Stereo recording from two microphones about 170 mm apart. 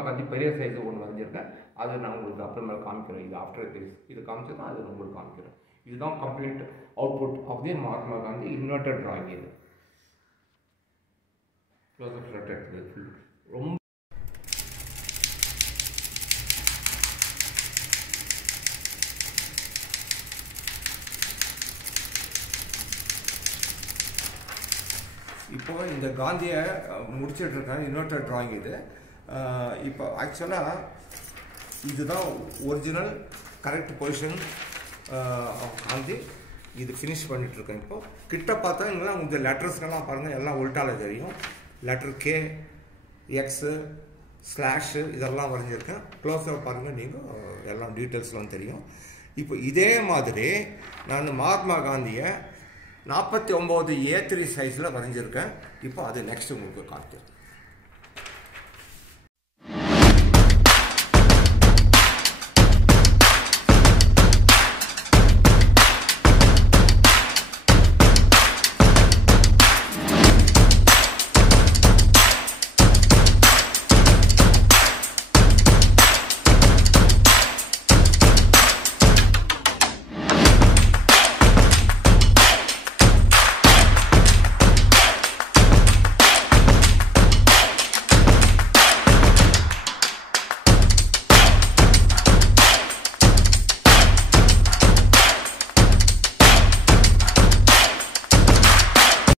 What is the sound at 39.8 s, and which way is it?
A man's voice, 35° left (ahead or behind).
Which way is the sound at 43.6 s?
30° left (ahead or behind).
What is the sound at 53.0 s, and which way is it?
A man's voice, 35° left (ahead or behind).